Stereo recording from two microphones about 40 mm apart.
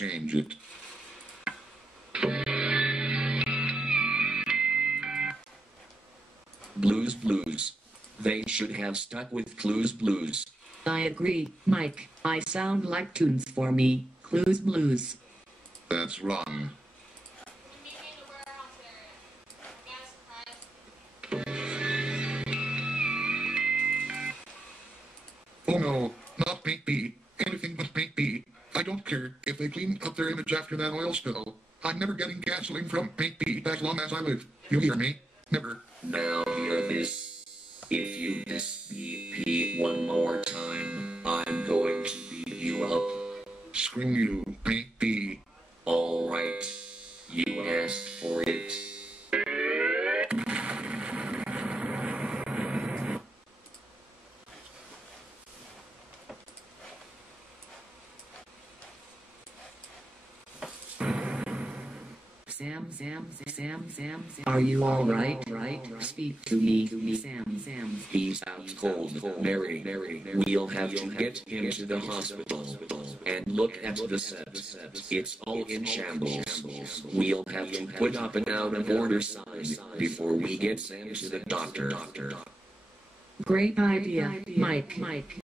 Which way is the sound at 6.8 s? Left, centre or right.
Right.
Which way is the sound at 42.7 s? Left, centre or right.
Centre.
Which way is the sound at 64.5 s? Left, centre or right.
Right.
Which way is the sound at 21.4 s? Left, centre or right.
Right.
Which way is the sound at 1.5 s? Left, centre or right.
Right.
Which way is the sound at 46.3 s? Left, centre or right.
Right.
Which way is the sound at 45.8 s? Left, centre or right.
Centre.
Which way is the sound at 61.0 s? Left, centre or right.
Right.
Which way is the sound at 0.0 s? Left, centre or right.
Right.